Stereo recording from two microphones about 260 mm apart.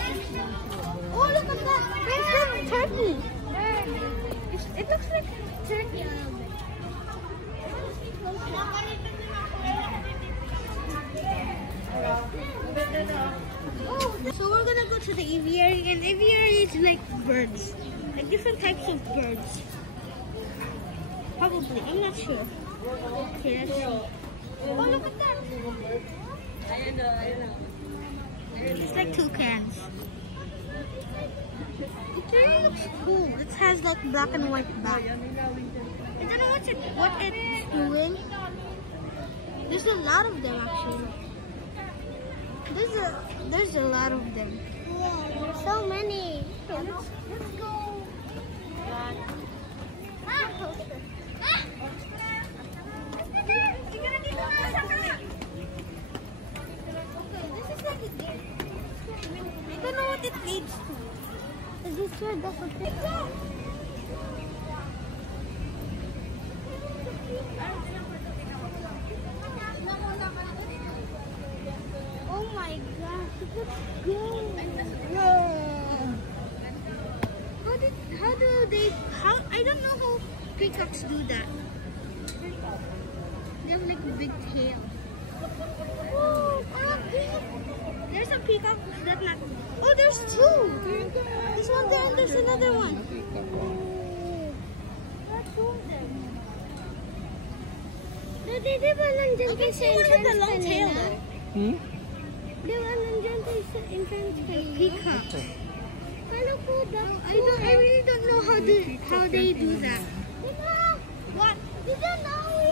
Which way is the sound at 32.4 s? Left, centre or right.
Left.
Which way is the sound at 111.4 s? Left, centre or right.
Left.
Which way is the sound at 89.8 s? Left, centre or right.
Left.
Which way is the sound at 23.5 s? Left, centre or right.
Left.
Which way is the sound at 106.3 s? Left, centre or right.
Right.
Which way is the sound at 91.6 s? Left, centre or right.
Centre.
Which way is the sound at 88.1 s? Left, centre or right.
Left.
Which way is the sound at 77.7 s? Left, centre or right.
Left.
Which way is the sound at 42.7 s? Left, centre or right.
Centre.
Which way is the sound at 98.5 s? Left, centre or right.
Right.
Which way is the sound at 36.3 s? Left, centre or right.
Left.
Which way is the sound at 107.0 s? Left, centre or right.
Left.